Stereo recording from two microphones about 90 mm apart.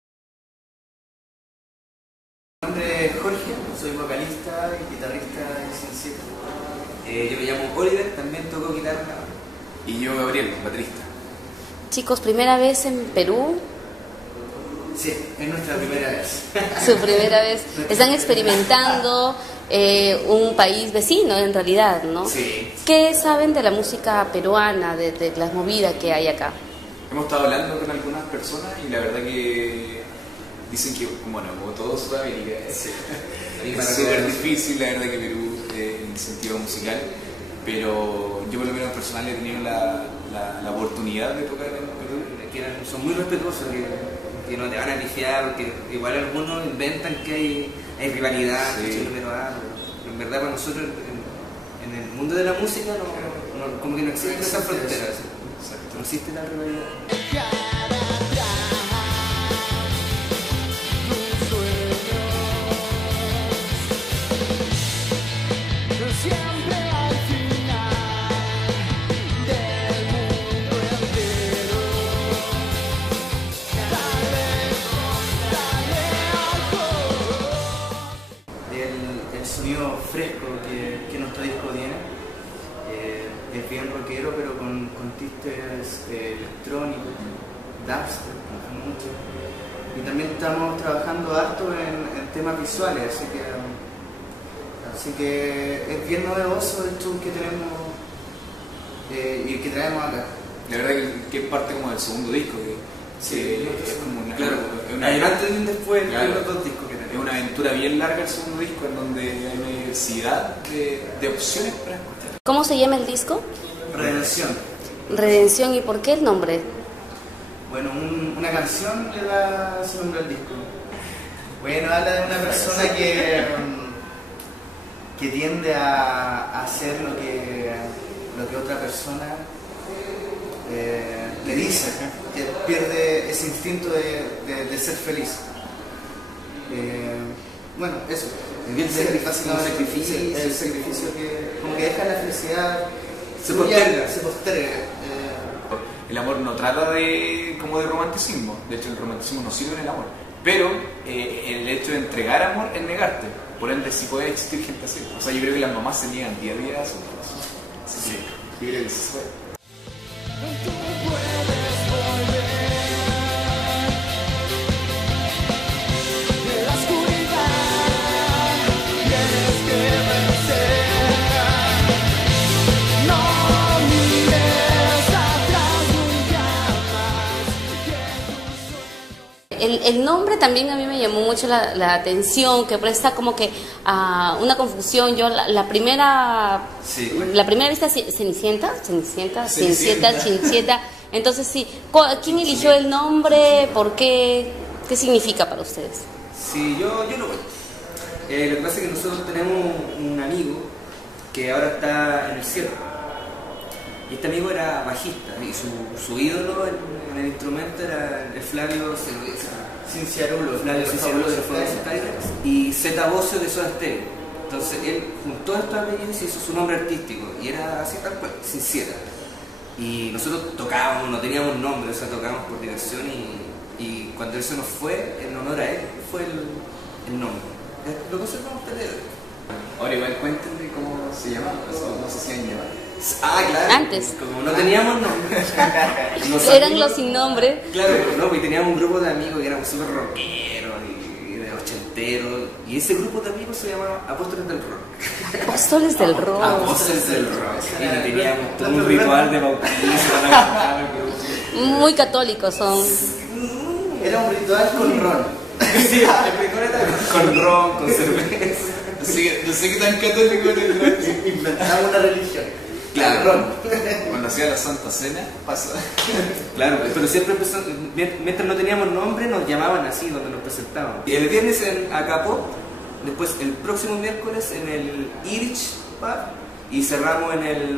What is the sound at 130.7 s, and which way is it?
A man's voice, centre (ahead or behind).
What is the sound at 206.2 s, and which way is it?
A woman's voice, centre (ahead or behind).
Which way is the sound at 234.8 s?
15° left (ahead or behind).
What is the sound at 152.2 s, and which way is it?
A man's voice, 10° left (ahead or behind).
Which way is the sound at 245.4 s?
Centre (ahead or behind).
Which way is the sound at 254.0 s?
Centre (ahead or behind).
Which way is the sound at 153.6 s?
15° left (ahead or behind).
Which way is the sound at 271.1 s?
Centre (ahead or behind).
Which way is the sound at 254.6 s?
Centre (ahead or behind).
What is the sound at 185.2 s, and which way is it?
A woman's voice, 10° right (ahead or behind).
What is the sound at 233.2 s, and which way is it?
A woman's voice, centre (ahead or behind).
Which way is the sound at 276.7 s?
Centre (ahead or behind).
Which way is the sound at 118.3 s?
5° right (ahead or behind).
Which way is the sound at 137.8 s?
Centre (ahead or behind).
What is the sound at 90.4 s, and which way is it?
Speech, 5° right (ahead or behind).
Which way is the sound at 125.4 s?
10° right (ahead or behind).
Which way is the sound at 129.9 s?
Centre (ahead or behind).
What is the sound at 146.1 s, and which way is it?
A man's voice, 15° left (ahead or behind).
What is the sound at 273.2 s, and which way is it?
A man's voice, centre (ahead or behind).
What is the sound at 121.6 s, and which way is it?
A man's voice, 5° right (ahead or behind).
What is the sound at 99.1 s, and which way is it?
A man's voice, centre (ahead or behind).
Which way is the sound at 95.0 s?
Centre (ahead or behind).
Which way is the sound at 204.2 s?
Centre (ahead or behind).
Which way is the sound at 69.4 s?
Centre (ahead or behind).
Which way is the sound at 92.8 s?
5° right (ahead or behind).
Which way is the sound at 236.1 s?
Centre (ahead or behind).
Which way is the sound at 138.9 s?
Centre (ahead or behind).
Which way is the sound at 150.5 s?
15° left (ahead or behind).